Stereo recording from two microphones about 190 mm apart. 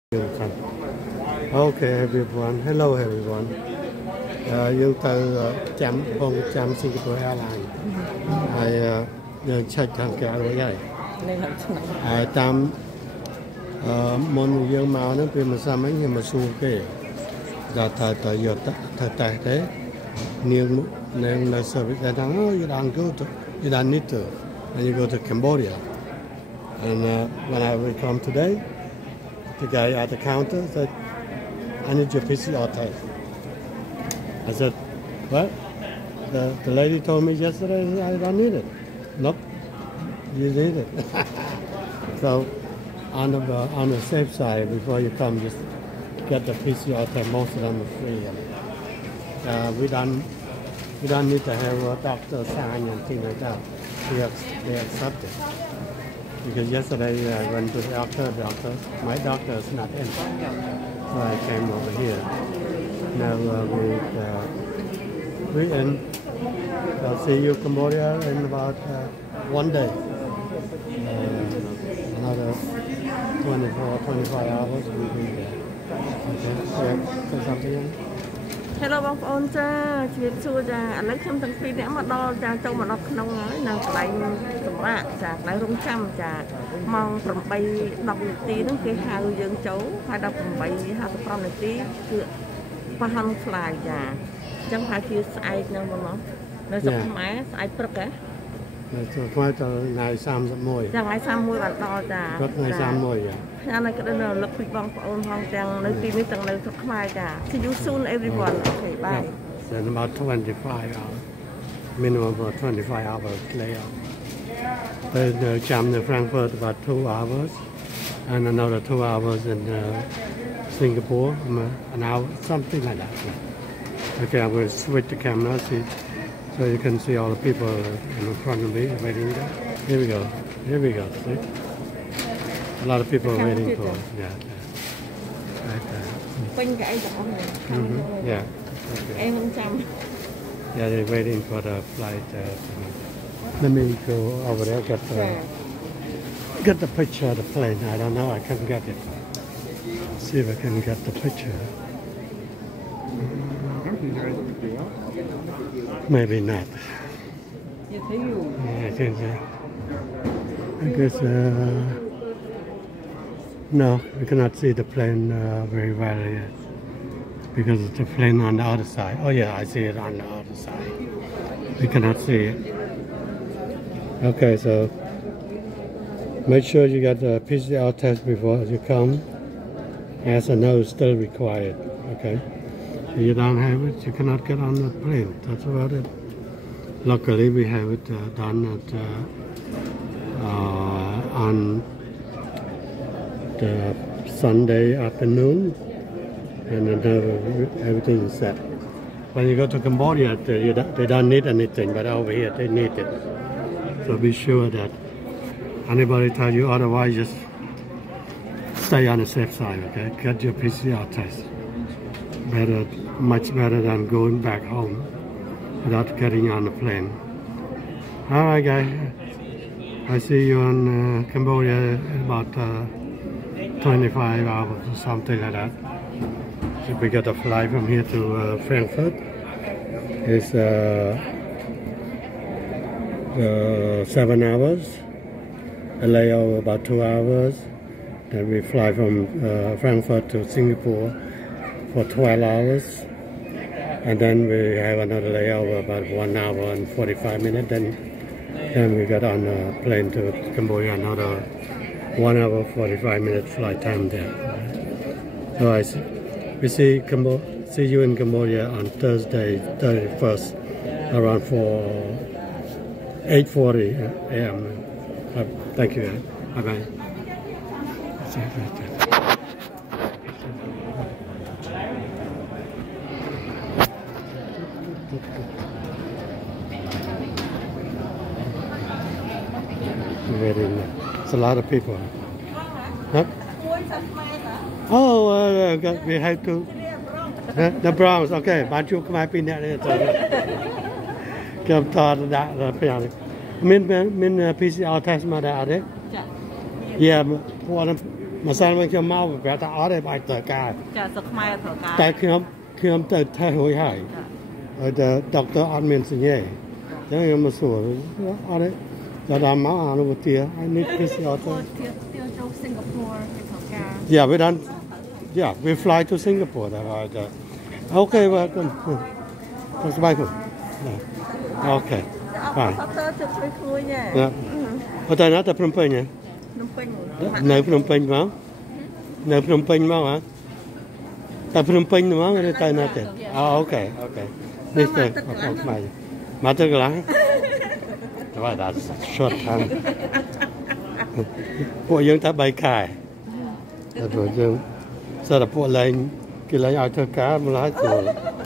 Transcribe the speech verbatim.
Okay everyone, hello everyone. Dương từ chạm bông chạm Singapore Airlines. Ai dương chạy thằng kia rồi vậy. Ai tam môn dương màu nó bị mà sao mấy người mà xu kì. Giờ thời thời giờ thời tại thế. Nhưng nên là service that oh you don't go to you don't need to and you go to Cambodia. And uh, when I will come today, the guy at the counter said, I need your P C R test. I said, what? The, the lady told me yesterday I don't need it. Nope, you need it. So on the, on the safe side, before you come, just get the P C R test. Most of them are free. Uh, we don't we don't need to have a doctor sign and things like that. We they accept it. Because yesterday I went to the doctor, the doctor, my doctor is not in. So I came over here. Now uh, we uh, we in. I'll see you Cambodia in about uh, one day. Uh, another twenty-four, twenty-five hours we'll be there. Okay, say something else? Hello បងប្អូនចាជម្រាបសួរចាឥឡូវខ្ញុំទាំងពីរនាក់មកដល់ចាចូលមកដល់ក្នុងហើយនៅកន្លែងសម្រាប់ចាកន្លែងរងចាំចាម៉ោងeight tenនាទីហ្នឹងគេហៅយើងចូលហើយដល់eight fifty-fiveនាទីគឺប៉ះហំខ្លាយចាអញ្ចឹងហើយជាស្អែកហ្នឹងបងប្អូននៅស្រុកខ្មែរស្អែកព្រឹកហ៎នៅស្រុកខ្មែរទៅថ្ងៃthirty-oneចាថ្ងៃthirty-oneបានដល់ចាគាត់ថ្ងៃthirty-oneខ្ញុំនៅក្តីនៅលឹកពីបងប្អូនផងទាំងនៅទីនេះទាំងនៅស្រុកខ្មែរចា See you soon everyone. Okay, bye. So in about twenty-five hours, minimum for twenty-five hours layout. Then uh, jam in Frankfurt about two hours, and another two hours in uh, Singapore, um, an hour, something like that. Okay, I will switch the camera see, so you can see all the people in front of me waiting there. Here we go. Here we go. See? A lot of people are waiting for it. Yeah, yeah. Right there. Mm-hmm. Yeah. Okay. Yeah, they're waiting for the flight. Uh, Let me go over there, get the, get the picture of the plane. I don't know, I can't get it. See if I can get the picture. Maybe not. Yeah, I think so. I guess, uh, no, we cannot see the plane uh, very well yet. Because it's the plane on the other side. Oh yeah, I see it on the other side. We cannot see it. Okay, so make sure you get the P C R test before you come. Yes or no is still required. Okay, if you don't have it, you cannot get on the plane. That's about it. Luckily, we have it uh, done at uh, uh, on the Sunday afternoon, and then everything is set. When you go to Cambodia, they, they don't need anything, but over here they need it. So be sure that anybody tell you otherwise, just stay on the safe side, okay? Get your P C R test. Better, much better than going back home without getting on the plane. All right, guys. I see you in uh, Cambodia in about uh, twenty-five hours or something like that. So we got a flight from here to uh, Frankfurt. It's uh, uh, seven hours. A layover about two hours. Then we fly from uh, Frankfurt to Singapore for twelve hours. And then we have another layover about one hour and forty-five minutes. Then, then we got on a plane to Cambodia, another one hour forty-five minutes flight time there. So I see, we see Cambo see you in Cambodia on Thursday, thirty-first, around eight forty a m Uh, thank you. Bye bye. It's a lot of people. Huh? Oh, uh, we have to. Uh, the Browns, okay. But you come up in there. Come to that. Min min P C R test មកដែរអត់ទេយ៉ាពួកម្សិលមិញខ្ញុំមកប្រាប់ថាអត់ទេបាច់ត្រូវការចាសុខខ្មែរត្រូវការតែខ្ញុំខ្ញុំទៅថេសរួចហើយហើយតែដុកទ័រអត់មានសញ្ញាអញ្ចឹងខ្ញុំមកសួរអត់ទេដល់ដល់មកអានោះវាទាហើយនេះ P C R test to Singapore គេត្រូវការ Yeah we done Yeah we fly to Singapore ដែរហើយ Okay well ស្បាយខ្លួន Okay Fine. Yeah. Ở đây nó tập Phnom Penh nhỉ? Nơi Phnom Penh mà? Nơi Phnom Penh mà hả? Tập Phnom Penh mà cái tay nó thế. Ah, okay, okay. This thing, okay, fine. Mà tới cái lá. Right, that's short time. Bộ dân ta bay cài. Rồi dân, sau đó bộ lên cái lấy ao thơ cá mà lái rồi.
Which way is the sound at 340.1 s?
60° right (ahead or behind).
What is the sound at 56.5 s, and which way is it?
Speech, 20° left (ahead or behind).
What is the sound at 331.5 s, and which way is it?
A man's voice, 5° left (ahead or behind).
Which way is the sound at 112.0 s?
10° left (ahead or behind).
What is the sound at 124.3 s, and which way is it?
Speech, 10° left (ahead or behind).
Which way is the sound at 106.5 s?
5° right (ahead or behind).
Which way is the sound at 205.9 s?
10° left (ahead or behind).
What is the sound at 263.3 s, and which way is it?
A man's voice, 10° left (ahead or behind).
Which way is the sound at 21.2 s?
20° left (ahead or behind).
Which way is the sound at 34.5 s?
15° left (ahead or behind).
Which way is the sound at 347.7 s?
10° left (ahead or behind).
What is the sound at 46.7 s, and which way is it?
Speech, 30° left (ahead or behind).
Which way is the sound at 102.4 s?
20° left (ahead or behind).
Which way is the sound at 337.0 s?
60° right (ahead or behind).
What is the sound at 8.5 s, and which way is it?
A man's voice, 20° left (ahead or behind).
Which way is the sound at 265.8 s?
10° left (ahead or behind).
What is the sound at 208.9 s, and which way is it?
Speech, 10° left (ahead or behind).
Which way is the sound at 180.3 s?
Centre (ahead or behind).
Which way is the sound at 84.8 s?
5° right (ahead or behind).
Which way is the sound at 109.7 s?
10° left (ahead or behind).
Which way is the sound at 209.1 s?
10° left (ahead or behind).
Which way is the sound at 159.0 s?
Centre (ahead or behind).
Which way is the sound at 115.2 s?
5° left (ahead or behind).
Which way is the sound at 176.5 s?
Centre (ahead or behind).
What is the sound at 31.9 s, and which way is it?
Speech, 15° left (ahead or behind).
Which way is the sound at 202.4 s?
50° left (ahead or behind).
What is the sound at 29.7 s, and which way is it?
Speech, 15° left (ahead or behind).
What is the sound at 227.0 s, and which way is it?
Speech, 5° left (ahead or behind).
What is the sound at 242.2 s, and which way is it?
A man's voice, 10° left (ahead or behind).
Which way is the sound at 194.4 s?
Centre (ahead or behind).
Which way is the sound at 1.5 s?
15° left (ahead or behind).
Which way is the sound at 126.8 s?
Centre (ahead or behind).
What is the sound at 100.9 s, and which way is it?
A woman's voice, 5° right (ahead or behind).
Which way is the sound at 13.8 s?
25° left (ahead or behind).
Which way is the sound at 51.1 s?
20° left (ahead or behind).